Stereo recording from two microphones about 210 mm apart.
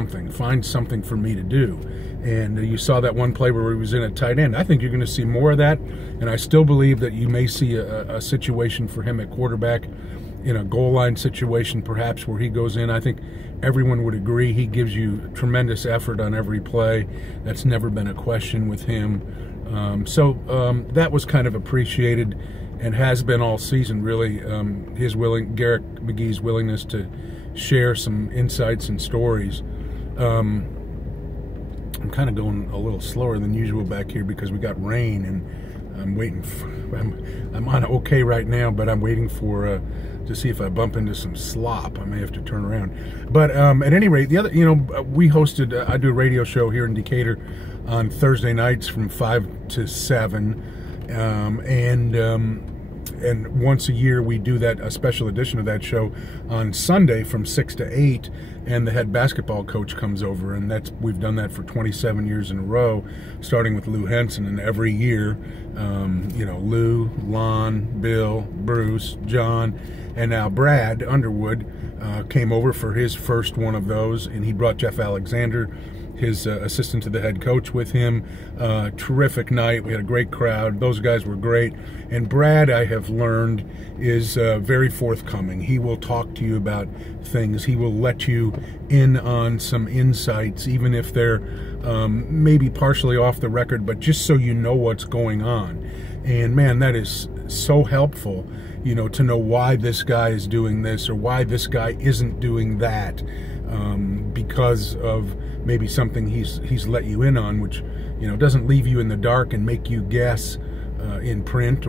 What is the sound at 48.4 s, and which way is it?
Speech, centre (ahead or behind).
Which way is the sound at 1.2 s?
Centre (ahead or behind).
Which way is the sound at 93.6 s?
Centre (ahead or behind).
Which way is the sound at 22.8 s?
Centre (ahead or behind).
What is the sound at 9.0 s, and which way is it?
Speech, centre (ahead or behind).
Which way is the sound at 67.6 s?
Centre (ahead or behind).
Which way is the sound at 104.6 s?
5° left (ahead or behind).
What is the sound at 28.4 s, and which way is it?
Speech, 5° left (ahead or behind).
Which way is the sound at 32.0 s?
Centre (ahead or behind).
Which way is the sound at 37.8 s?
Centre (ahead or behind).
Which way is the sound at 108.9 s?
Centre (ahead or behind).